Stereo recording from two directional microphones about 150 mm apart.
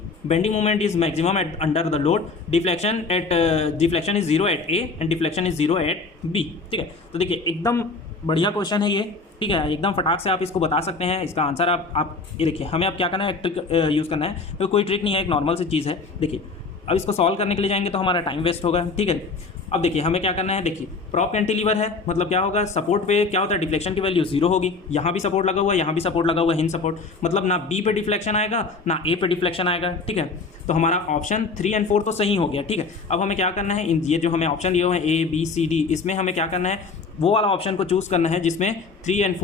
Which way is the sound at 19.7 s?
45° left (ahead or behind).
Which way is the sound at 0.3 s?
45° left (ahead or behind).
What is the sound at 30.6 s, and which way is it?
Speech, 55° left (ahead or behind).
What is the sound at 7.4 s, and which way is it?
Speech, 20° left (ahead or behind).